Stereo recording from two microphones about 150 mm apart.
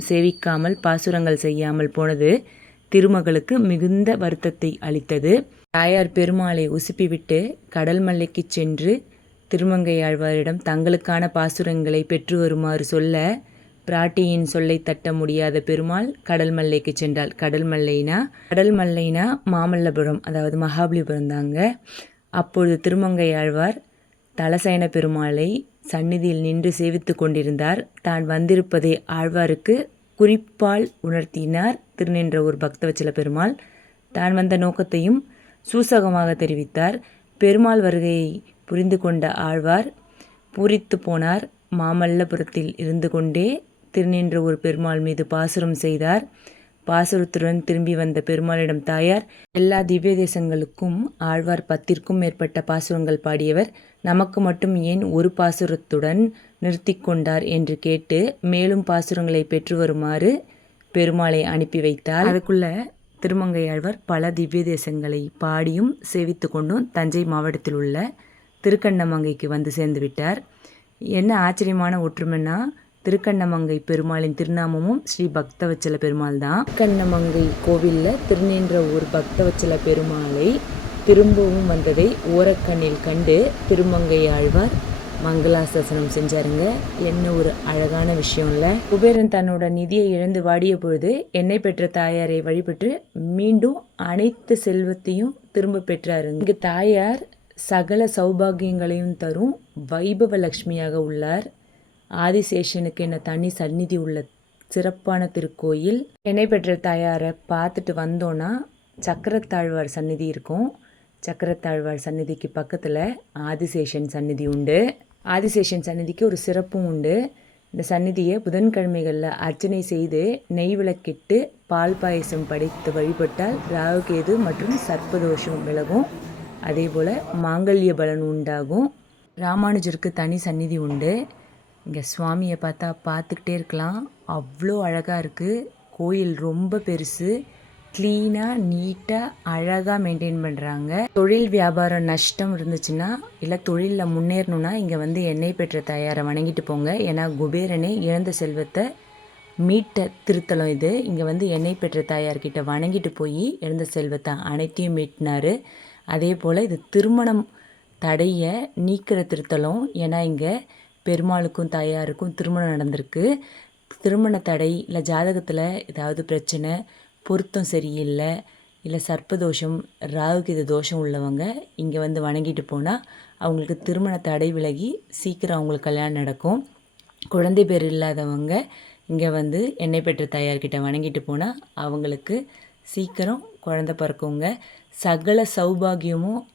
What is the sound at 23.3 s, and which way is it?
A woman's voice, 15° left (ahead or behind).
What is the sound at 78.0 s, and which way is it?
Speech, 30° left (ahead or behind).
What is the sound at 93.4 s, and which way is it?
A woman's voice, 25° left (ahead or behind).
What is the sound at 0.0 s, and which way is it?
Speech, 10° left (ahead or behind).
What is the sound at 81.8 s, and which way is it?
Speech, 30° left (ahead or behind).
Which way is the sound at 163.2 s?
30° left (ahead or behind).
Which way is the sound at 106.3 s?
20° left (ahead or behind).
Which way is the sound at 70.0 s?
20° left (ahead or behind).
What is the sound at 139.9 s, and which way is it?
Speech, 20° left (ahead or behind).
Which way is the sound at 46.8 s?
15° left (ahead or behind).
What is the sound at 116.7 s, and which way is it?
A woman's voice, 20° left (ahead or behind).